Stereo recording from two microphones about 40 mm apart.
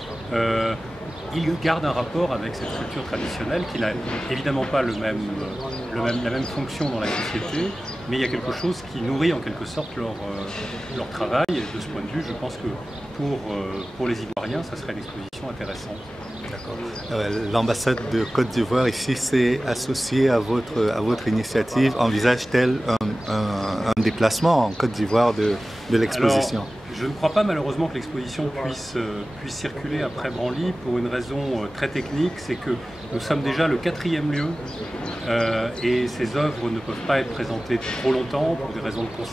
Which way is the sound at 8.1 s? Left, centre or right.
Centre.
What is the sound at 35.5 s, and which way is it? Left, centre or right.
Speech, centre.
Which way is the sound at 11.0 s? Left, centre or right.
Centre.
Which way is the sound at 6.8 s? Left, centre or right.
Centre.